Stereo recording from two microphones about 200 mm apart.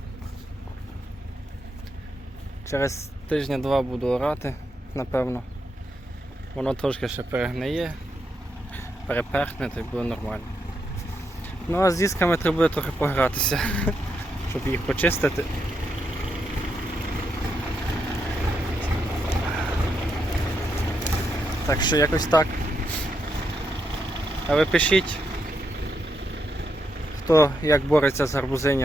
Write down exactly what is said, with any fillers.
Через тижня-два буду орати, напевно. Воно трошки ще перегниє, переперхне, то й буде нормально. Ну а з дисками треба буде трохи погратися, щоб їх почистити. Так що якось так. А ви пишіть, хто як бореться з гарбузинням.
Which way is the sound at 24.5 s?
5° left (ahead or behind).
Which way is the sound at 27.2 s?
15° left (ahead or behind).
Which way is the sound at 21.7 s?
20° left (ahead or behind).